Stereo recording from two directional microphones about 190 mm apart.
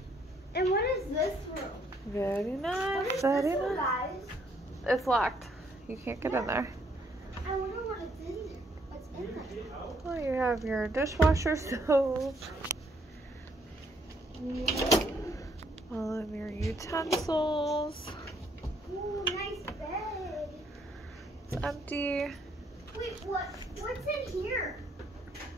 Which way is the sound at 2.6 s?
Centre (ahead or behind).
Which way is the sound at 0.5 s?
60° left (ahead or behind).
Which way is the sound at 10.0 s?
15° right (ahead or behind).